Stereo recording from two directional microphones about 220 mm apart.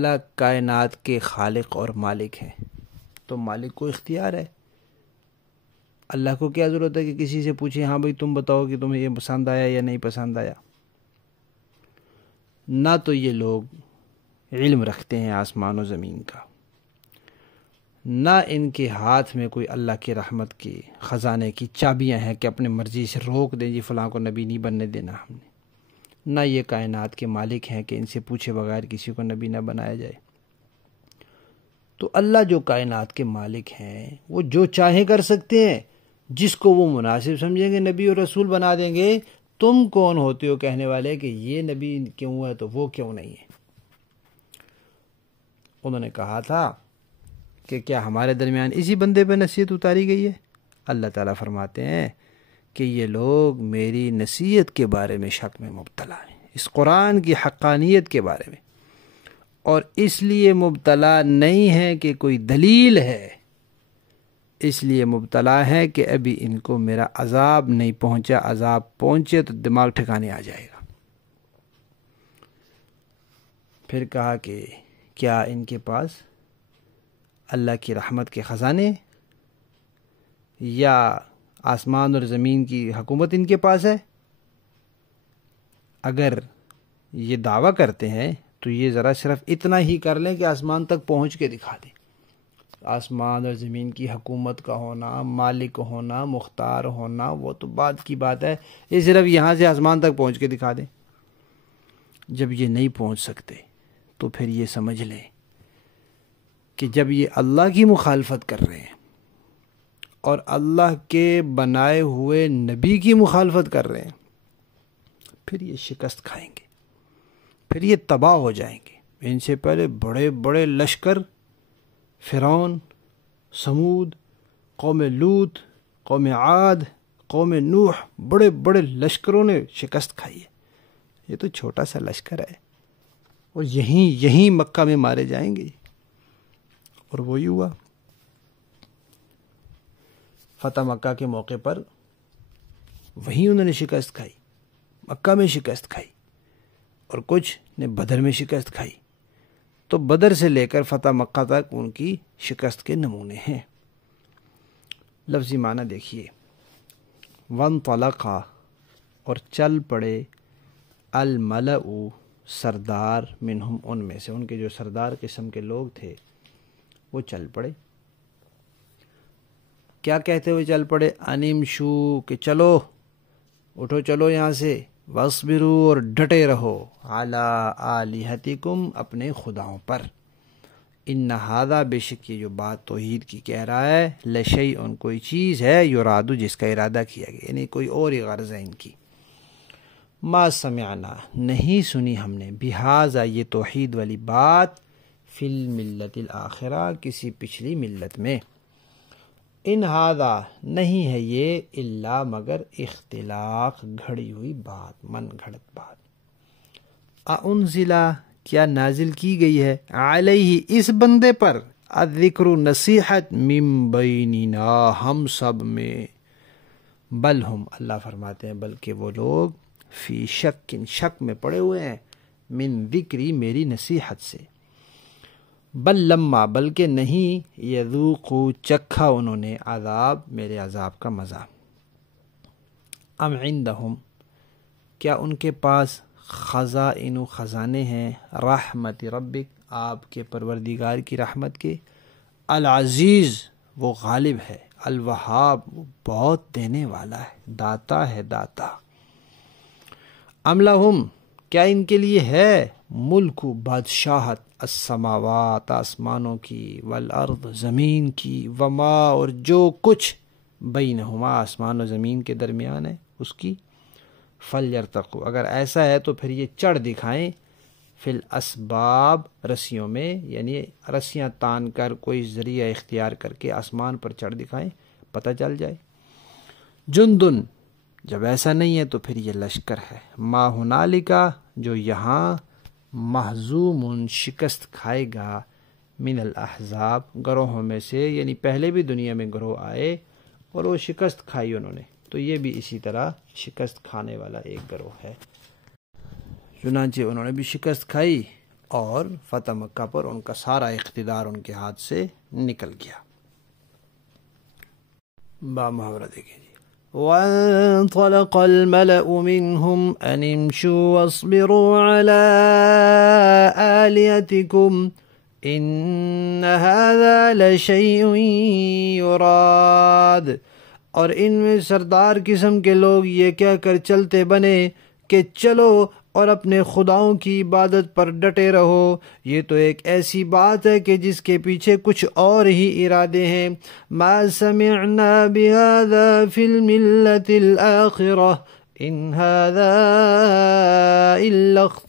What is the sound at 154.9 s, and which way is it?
A man's voice, 50° left (ahead or behind).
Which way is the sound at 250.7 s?
40° left (ahead or behind).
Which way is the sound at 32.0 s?
40° left (ahead or behind).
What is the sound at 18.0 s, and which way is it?
Speech, 40° left (ahead or behind).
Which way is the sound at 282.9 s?
20° left (ahead or behind).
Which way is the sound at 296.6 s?
40° left (ahead or behind).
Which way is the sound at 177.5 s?
10° left (ahead or behind).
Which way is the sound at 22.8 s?
45° left (ahead or behind).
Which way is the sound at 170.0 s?
45° left (ahead or behind).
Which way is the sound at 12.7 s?
45° left (ahead or behind).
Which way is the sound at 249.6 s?
45° left (ahead or behind).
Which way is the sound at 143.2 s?
50° left (ahead or behind).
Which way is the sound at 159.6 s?
45° left (ahead or behind).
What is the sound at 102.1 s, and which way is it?
Speech, 50° left (ahead or behind).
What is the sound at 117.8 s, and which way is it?
Speech, 50° left (ahead or behind).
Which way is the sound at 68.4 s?
55° left (ahead or behind).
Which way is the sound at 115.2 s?
50° left (ahead or behind).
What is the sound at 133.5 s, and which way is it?
Speech, 25° left (ahead or behind).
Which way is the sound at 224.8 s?
35° left (ahead or behind).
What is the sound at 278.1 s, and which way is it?
Speech, 50° left (ahead or behind).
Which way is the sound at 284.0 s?
45° left (ahead or behind).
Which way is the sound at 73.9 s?
40° left (ahead or behind).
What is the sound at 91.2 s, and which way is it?
Speech, 40° left (ahead or behind).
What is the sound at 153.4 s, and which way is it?
A man's voice, 50° left (ahead or behind).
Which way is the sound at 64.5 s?
50° left (ahead or behind).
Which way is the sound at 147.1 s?
50° left (ahead or behind).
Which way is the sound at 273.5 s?
45° left (ahead or behind).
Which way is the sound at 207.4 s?
55° left (ahead or behind).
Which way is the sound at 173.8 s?
40° left (ahead or behind).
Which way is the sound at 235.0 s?
45° left (ahead or behind).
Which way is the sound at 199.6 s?
25° left (ahead or behind).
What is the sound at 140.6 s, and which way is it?
A man's voice, 25° left (ahead or behind).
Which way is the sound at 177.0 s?
25° left (ahead or behind).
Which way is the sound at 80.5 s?
50° left (ahead or behind).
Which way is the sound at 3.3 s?
20° left (ahead or behind).